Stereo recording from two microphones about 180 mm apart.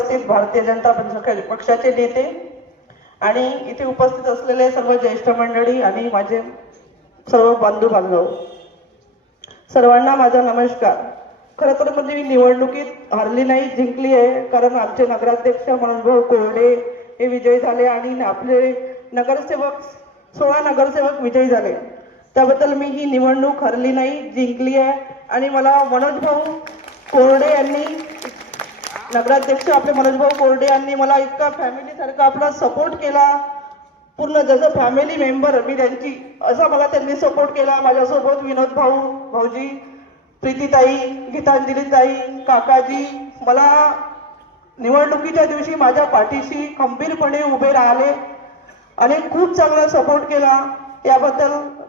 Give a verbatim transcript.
भारतीय जनता पक्षाचे नेते आणि इथे उपस्थित असलेले सर्व ज्येष्ठ मंडळी आणि माझे सर्व बंधू बांधव, सर्वांना माझा नमस्कार. खरं तर म्हणजे मी निवडणुकीत हरली नाही, जिंकली आहे. कारण आमचे नगराध्यक्ष मनोहरभाऊ कोरडे हे विजयी झाले आणि आपले नगरसेवक सोळा नगरसेवक विजयी झाले. त्याबद्दल मी ही निवडणूक हरली नाही, जिंकली आहे. आणि मला मनोहरभाऊ कोरडे यांनी, नगराध्यक्ष आपले मनोहरभाऊ कोरडे यांनी मला इतका फॅमिलीसारखा आपला सपोर्ट केला, पूर्ण जसं फॅमिली मेंबर मी त्यांची, असा मला त्यांनी सपोर्ट केला. माझ्यासोबत विनोद भाऊ, भाऊजी, प्रीतीताई, गीतांजलीताई, काकाजी मला निवडणुकीच्या दिवशी माझ्या पाठीशी खंबीरपणे उभे राहिले आणि खूप चांगला सपोर्ट केला. त्याबद्दल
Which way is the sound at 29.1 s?
45° left (ahead or behind).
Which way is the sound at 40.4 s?
45° left (ahead or behind).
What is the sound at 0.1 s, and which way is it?
A man's voice, 50° left (ahead or behind).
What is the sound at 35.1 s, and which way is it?
A man's voice, 45° left (ahead or behind).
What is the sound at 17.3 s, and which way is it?
Speech, 45° left (ahead or behind).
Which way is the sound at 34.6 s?
45° left (ahead or behind).